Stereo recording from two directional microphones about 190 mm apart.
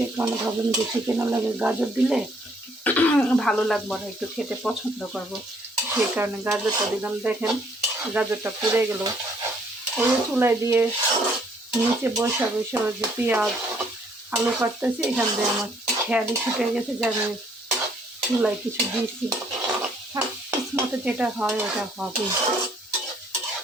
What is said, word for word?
এই কারণে ভাবলাম যে চিকেনের লাগে গাজর দিলে ভালো লাগবে না, একটু খেতে পছন্দ করবো, সেই কারণে গাজরটা দিলাম। দেখেন গাজরটা পুড়ে গেল। ওই চুলায় দিয়ে নিচে বসা বসে যে পেঁয়াজ আলু কাটতেছি, এখান থেকে আমার খেয়ালি ছুটে গেছে যে আমি চুলায় কিছু দিয়েছি। কিসমতে যেটা হয় ওটা হবে।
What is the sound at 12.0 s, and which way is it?
Stir, 15° right (ahead or behind).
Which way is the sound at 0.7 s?
15° right (ahead or behind).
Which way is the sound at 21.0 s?
5° right (ahead or behind).